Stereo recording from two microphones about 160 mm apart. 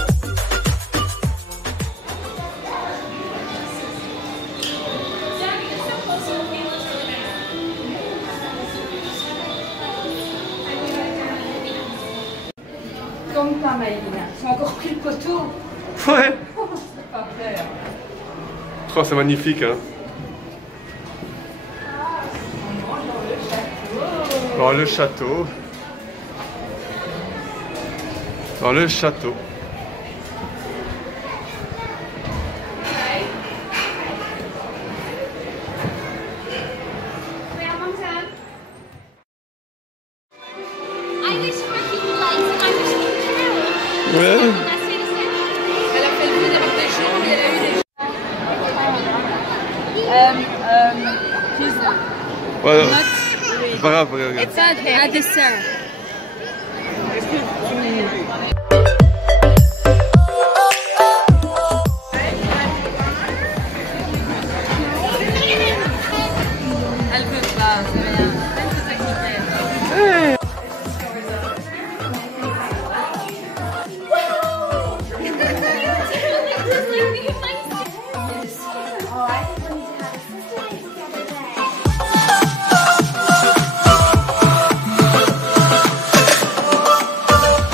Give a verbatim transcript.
Comme pas Maïlina. J'ai encore pris le poteau. Ouais. Oh, c'est pas clair. Oh, c'est magnifique, hein. Ah, on mange dans le château. Dans le château. Dans le château. Ouais. Elle a fait le tour des jambes et elle a eu des jambes. Um, um, voilà. C'est pas grave, regarde. C'est un dessin. Elle veut pas, c'est rien.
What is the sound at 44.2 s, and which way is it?
Speech, 50° left (ahead or behind).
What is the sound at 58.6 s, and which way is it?
Music, centre (ahead or behind).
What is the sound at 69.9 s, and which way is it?
Music, 5° left (ahead or behind).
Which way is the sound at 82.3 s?
Centre (ahead or behind).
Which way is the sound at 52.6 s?
10° left (ahead or behind).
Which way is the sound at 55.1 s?
55° right (ahead or behind).